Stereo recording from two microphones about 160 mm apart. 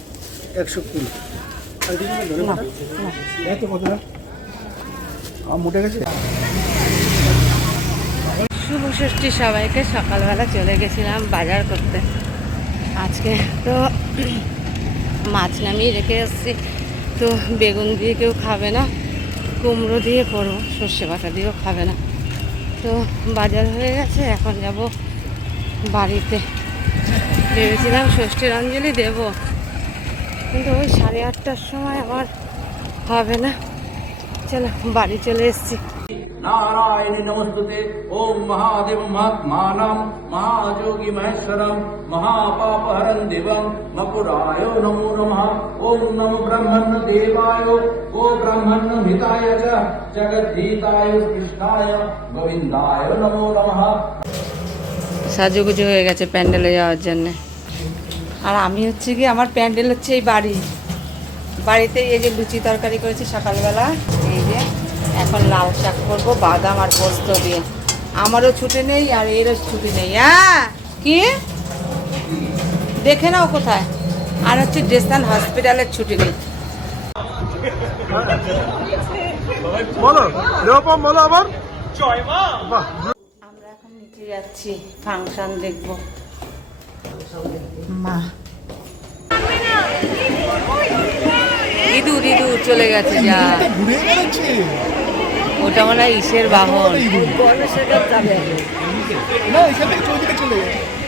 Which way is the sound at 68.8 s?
20° right (ahead or behind).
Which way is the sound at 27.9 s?
10° right (ahead or behind).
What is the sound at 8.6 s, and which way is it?
Speech, 10° right (ahead or behind).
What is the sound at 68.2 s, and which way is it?
A man's voice, centre (ahead or behind).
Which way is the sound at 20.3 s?
20° right (ahead or behind).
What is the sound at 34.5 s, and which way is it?
A man's voice, 15° right (ahead or behind).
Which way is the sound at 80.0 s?
10° right (ahead or behind).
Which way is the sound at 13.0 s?
15° right (ahead or behind).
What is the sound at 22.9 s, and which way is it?
Speech, 20° right (ahead or behind).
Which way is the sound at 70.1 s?
Centre (ahead or behind).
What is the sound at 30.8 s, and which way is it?
A man's voice, 15° right (ahead or behind).